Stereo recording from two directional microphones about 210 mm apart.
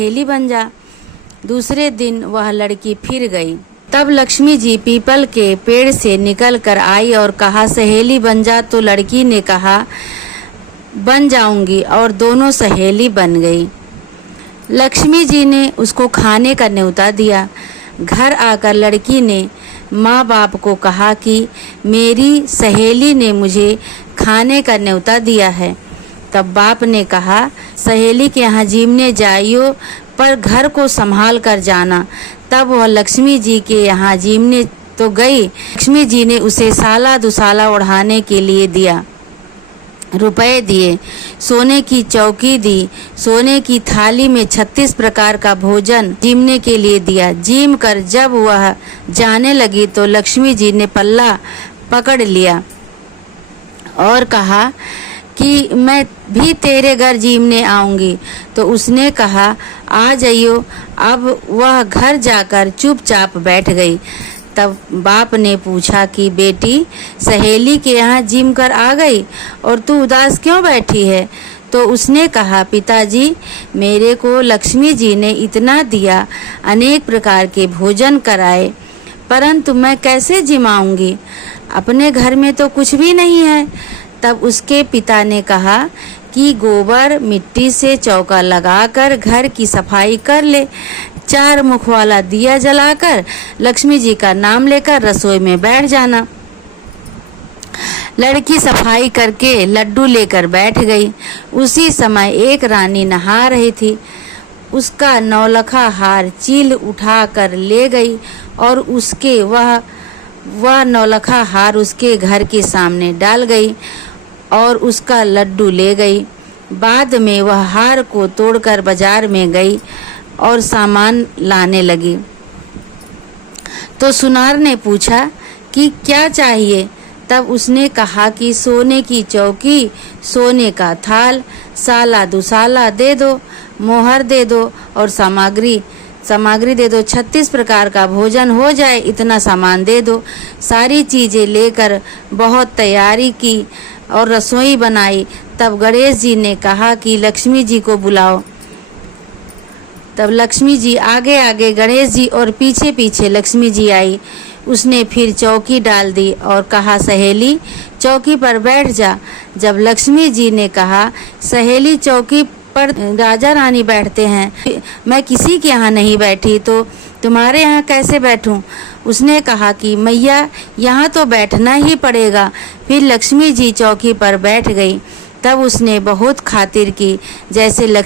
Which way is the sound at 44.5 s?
55° right (ahead or behind).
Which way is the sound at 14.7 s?
55° right (ahead or behind).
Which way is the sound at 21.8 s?
55° right (ahead or behind).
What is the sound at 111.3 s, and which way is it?
A woman's voice, 55° right (ahead or behind).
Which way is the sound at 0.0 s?
50° right (ahead or behind).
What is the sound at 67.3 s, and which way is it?
Speech, 55° right (ahead or behind).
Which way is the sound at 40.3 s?
55° right (ahead or behind).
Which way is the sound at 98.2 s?
55° right (ahead or behind).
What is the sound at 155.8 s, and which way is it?
Speech, 55° right (ahead or behind).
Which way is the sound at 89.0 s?
55° right (ahead or behind).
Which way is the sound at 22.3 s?
55° right (ahead or behind).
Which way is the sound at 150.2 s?
55° right (ahead or behind).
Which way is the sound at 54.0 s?
50° right (ahead or behind).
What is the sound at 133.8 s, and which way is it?
A woman's voice, 50° right (ahead or behind).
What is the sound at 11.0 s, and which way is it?
Speech, 55° right (ahead or behind).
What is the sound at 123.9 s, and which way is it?
Speech, 50° right (ahead or behind).